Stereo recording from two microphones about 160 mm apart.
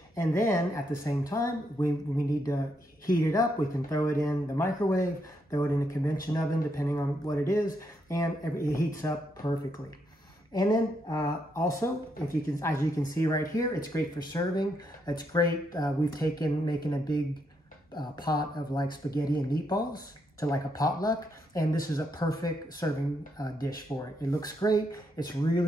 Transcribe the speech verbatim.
And then at the same time, we, we need to heat it up. We can throw it in the microwave, throw it in a convection oven, depending on what it is, and it heats up perfectly. And then uh, also, if you can, as you can see right here, it's great for serving. It's great. Uh, we've taken making a big uh, pot of like spaghetti and meatballs to like a potluck, and this is a perfect serving uh, dish for it. It looks great. It's really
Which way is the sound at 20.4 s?
20° left (ahead or behind).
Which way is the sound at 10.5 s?
25° left (ahead or behind).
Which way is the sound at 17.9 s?
25° left (ahead or behind).